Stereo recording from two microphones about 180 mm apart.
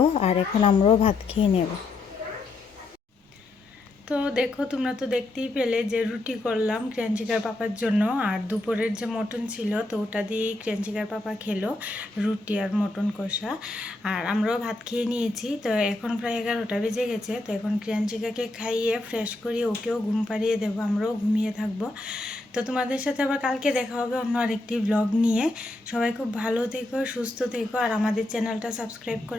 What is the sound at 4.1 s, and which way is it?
Speech, 5° right (ahead or behind).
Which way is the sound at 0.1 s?
35° left (ahead or behind).